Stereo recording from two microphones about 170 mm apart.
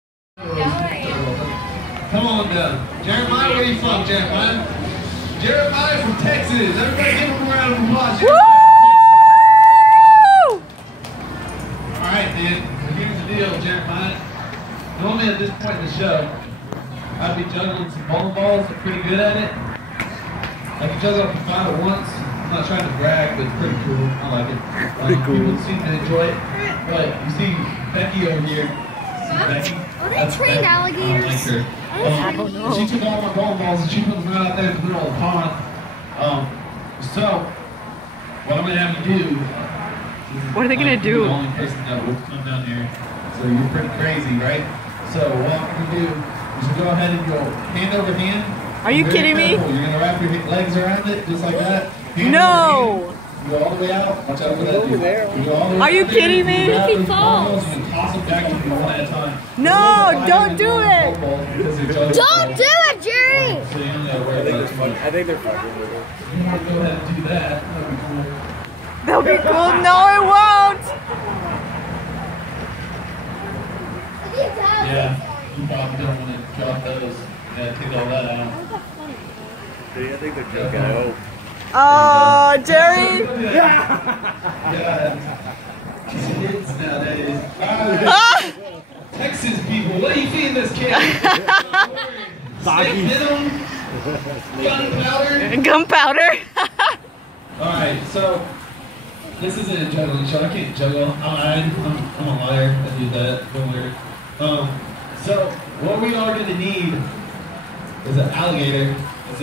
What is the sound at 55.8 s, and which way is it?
Speech, 10° right (ahead or behind).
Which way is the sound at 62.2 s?
25° left (ahead or behind).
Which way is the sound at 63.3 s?
15° right (ahead or behind).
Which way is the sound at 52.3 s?
10° right (ahead or behind).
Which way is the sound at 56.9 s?
35° left (ahead or behind).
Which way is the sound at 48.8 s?
10° right (ahead or behind).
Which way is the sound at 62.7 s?
10° left (ahead or behind).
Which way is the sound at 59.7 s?
20° right (ahead or behind).